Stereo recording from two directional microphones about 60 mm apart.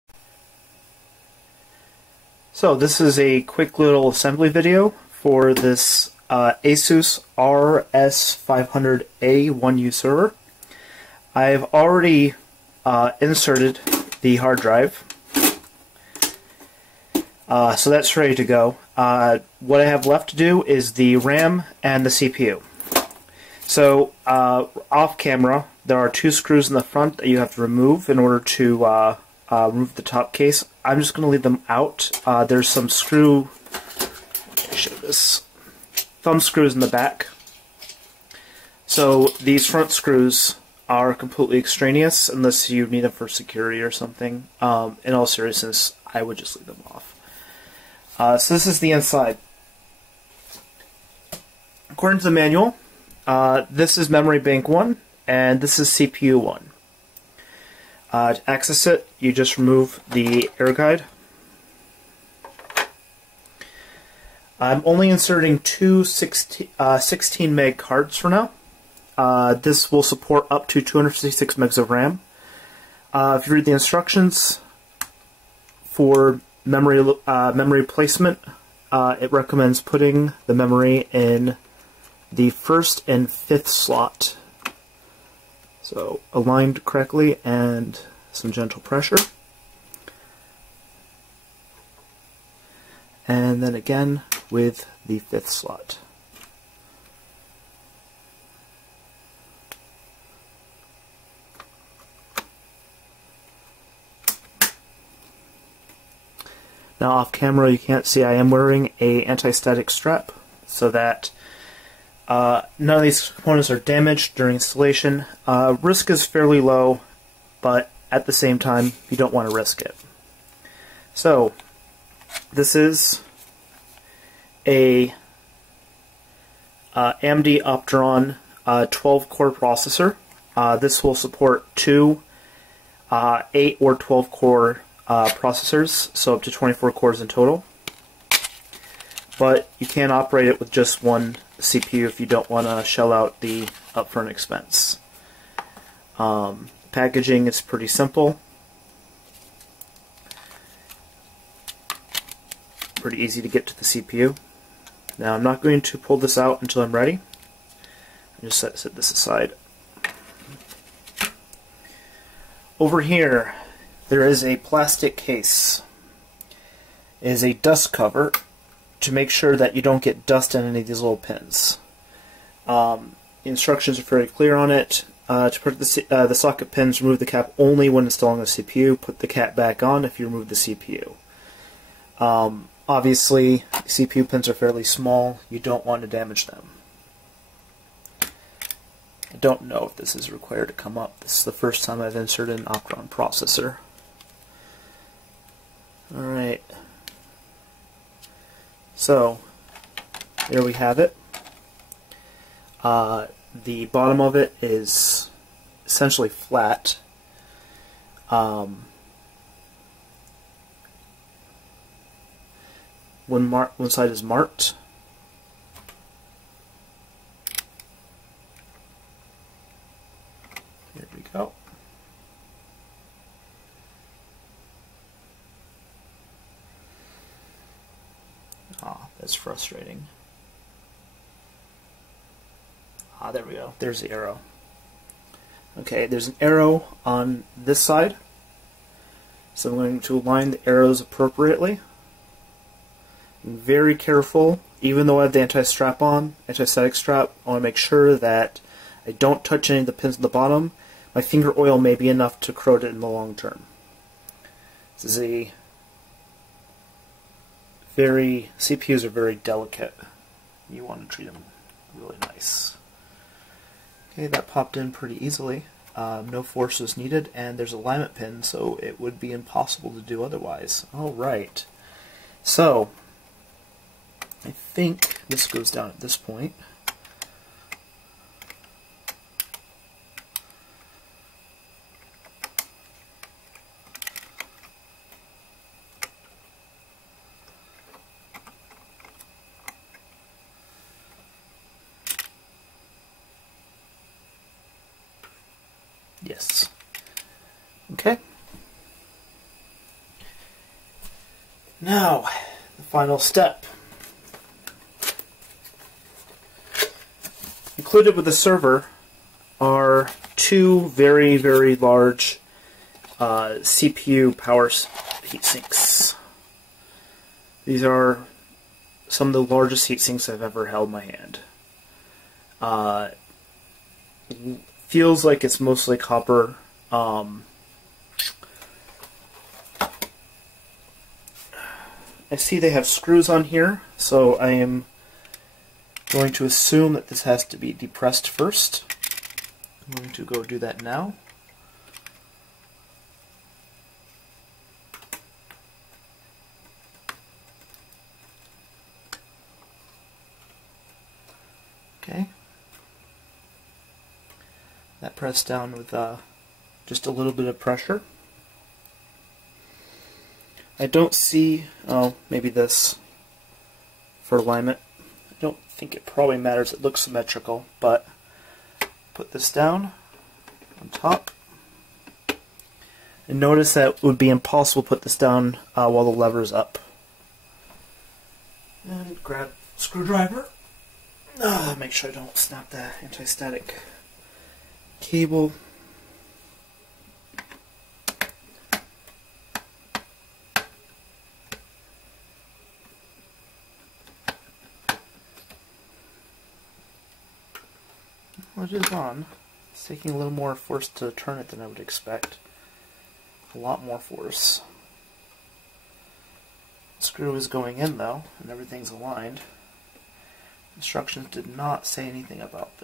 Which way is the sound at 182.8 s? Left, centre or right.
Right.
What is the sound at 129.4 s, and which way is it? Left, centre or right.
Speech, right.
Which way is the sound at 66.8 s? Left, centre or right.
Left.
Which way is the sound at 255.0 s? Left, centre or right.
Right.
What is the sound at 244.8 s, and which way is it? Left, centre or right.
Speech, right.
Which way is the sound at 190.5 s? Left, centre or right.
Right.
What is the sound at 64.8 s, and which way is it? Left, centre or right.
Speech, left.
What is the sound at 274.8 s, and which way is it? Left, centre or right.
Speech, centre.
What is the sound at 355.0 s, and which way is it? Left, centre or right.
Speech, centre.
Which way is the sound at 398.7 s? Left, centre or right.
Centre.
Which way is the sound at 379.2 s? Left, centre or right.
Left.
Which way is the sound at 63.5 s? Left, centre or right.
Centre.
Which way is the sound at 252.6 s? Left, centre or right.
Right.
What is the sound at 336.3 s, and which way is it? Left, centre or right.
Speech, right.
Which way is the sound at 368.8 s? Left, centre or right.
Right.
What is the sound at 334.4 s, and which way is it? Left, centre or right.
Speech, right.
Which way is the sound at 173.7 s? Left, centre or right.
Right.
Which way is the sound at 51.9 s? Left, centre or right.
Right.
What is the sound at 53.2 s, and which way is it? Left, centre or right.
Speech, centre.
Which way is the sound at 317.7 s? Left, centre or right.
Left.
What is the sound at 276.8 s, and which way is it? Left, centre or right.
Tick-tock, centre.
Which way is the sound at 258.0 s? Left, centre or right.
Right.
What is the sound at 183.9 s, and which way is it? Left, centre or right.
Speech, right.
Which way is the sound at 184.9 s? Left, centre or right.
Right.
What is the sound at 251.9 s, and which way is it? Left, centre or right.
Speech, right.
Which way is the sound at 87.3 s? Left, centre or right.
Right.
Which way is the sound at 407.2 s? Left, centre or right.
Right.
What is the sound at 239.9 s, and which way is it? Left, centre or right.
Speech, right.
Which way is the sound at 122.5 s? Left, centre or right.
Right.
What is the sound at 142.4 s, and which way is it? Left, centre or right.
Speech, centre.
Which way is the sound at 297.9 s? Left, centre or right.
Right.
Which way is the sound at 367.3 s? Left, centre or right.
Right.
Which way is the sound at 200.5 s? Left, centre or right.
Right.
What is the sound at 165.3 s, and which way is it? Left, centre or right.
Speech, right.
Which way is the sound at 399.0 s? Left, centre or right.
Right.